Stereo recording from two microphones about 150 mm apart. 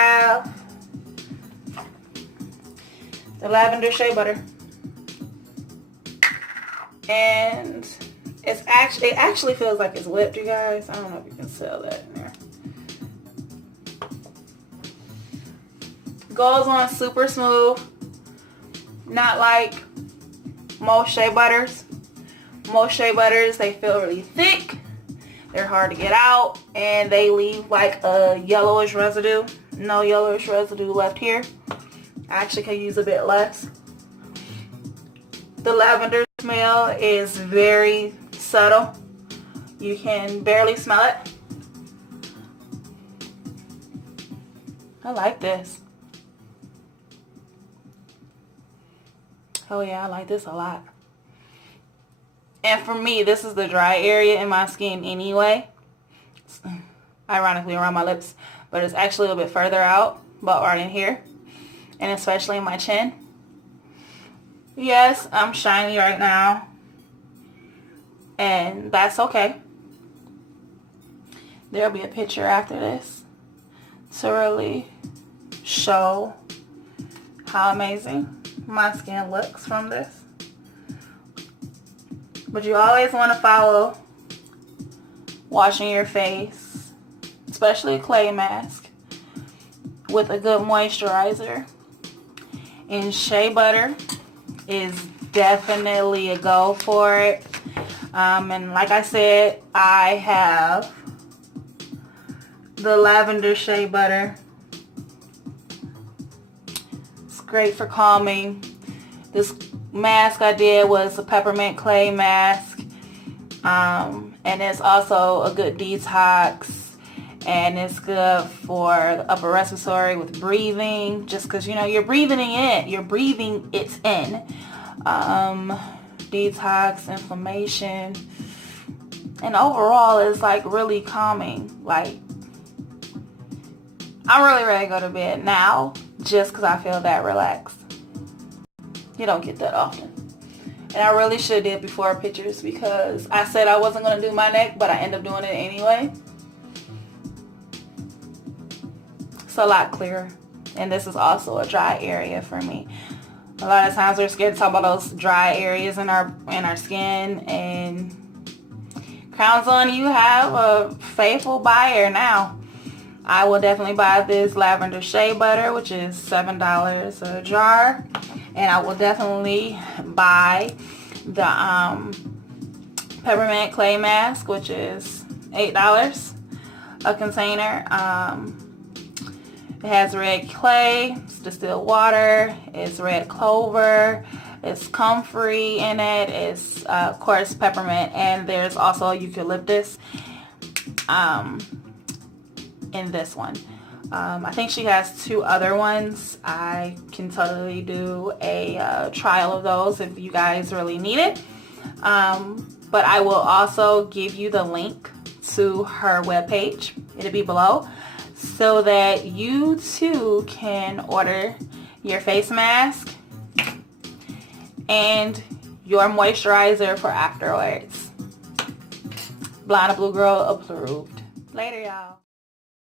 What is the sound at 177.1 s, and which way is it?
A woman's voice, centre (ahead or behind).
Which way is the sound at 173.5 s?
Centre (ahead or behind).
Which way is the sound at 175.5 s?
35° right (ahead or behind).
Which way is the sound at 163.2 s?
Centre (ahead or behind).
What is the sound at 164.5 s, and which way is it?
A woman's voice, centre (ahead or behind).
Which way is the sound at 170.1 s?
Centre (ahead or behind).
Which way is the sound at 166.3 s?
35° right (ahead or behind).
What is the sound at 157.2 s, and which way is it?
A woman's voice, centre (ahead or behind).